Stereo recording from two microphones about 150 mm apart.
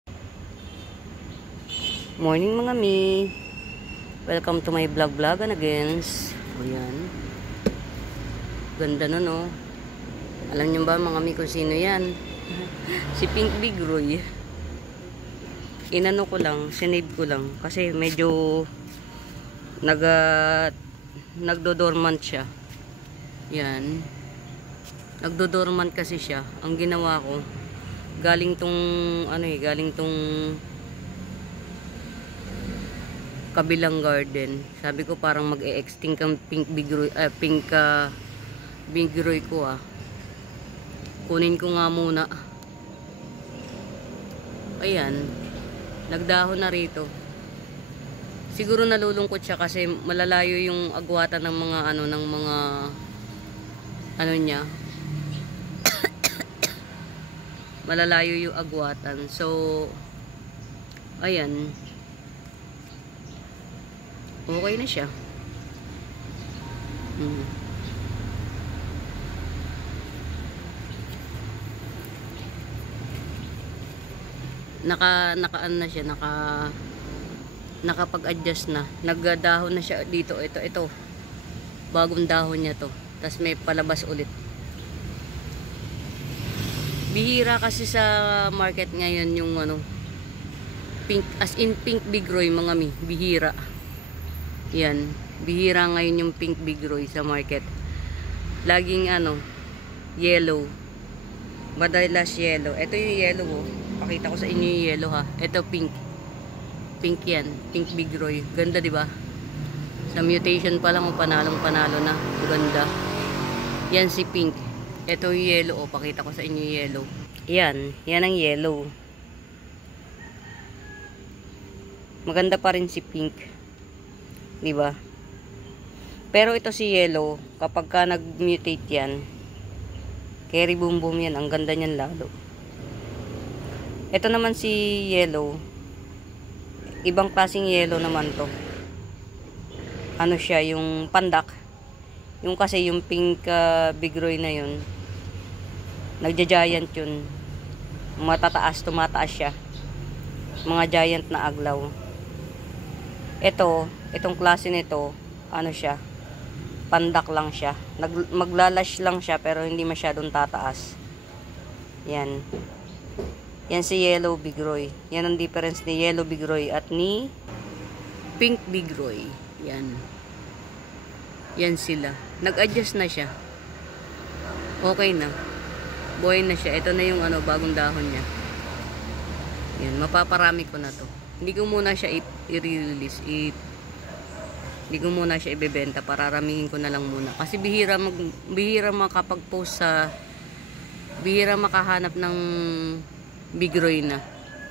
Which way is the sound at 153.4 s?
5° left (ahead or behind).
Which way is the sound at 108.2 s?
90° right.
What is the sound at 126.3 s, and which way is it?
Speech, 5° left (ahead or behind).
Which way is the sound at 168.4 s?
70° right (ahead or behind).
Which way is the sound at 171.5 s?
85° right.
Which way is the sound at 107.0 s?
90° right.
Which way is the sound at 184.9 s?
85° right.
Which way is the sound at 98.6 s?
65° right (ahead or behind).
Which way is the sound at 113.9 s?
45° right (ahead or behind).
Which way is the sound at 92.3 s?
90° right.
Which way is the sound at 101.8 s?
90° right.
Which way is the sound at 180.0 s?
90° right.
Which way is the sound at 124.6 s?
5° left (ahead or behind).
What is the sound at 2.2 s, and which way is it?
Speech, 10° left (ahead or behind).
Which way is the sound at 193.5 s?
70° right (ahead or behind).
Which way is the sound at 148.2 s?
5° left (ahead or behind).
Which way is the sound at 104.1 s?
90° right.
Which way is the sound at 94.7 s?
75° right (ahead or behind).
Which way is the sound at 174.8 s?
90° right.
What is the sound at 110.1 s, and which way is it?
Speech, 65° right (ahead or behind).